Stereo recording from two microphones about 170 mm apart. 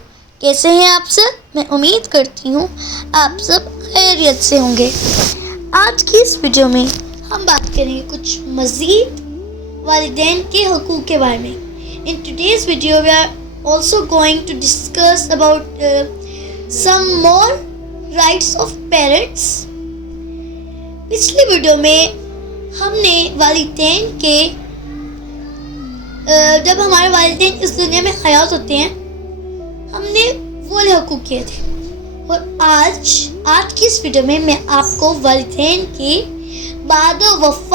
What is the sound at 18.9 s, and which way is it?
A child's voice, 50° right (ahead or behind).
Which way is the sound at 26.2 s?
45° right (ahead or behind).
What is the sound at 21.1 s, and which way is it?
A child's voice, 45° right (ahead or behind).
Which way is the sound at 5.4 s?
15° left (ahead or behind).